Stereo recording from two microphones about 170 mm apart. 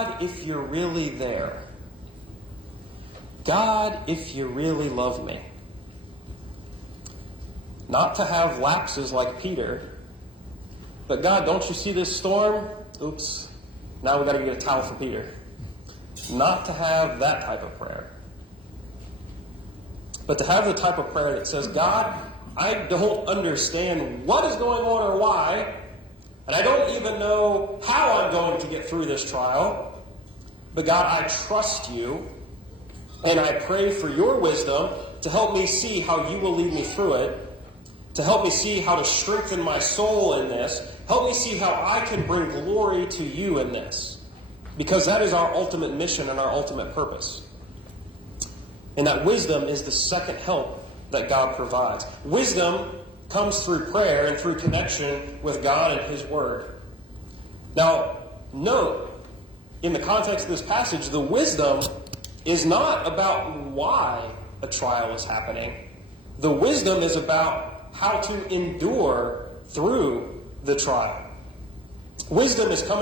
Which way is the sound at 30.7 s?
30° right (ahead or behind).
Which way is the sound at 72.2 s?
30° right (ahead or behind).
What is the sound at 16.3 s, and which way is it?
A man's voice, 30° right (ahead or behind).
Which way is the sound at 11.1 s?
30° right (ahead or behind).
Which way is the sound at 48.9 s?
30° right (ahead or behind).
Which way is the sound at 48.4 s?
30° right (ahead or behind).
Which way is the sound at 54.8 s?
30° right (ahead or behind).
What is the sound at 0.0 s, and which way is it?
A man's voice, 30° right (ahead or behind).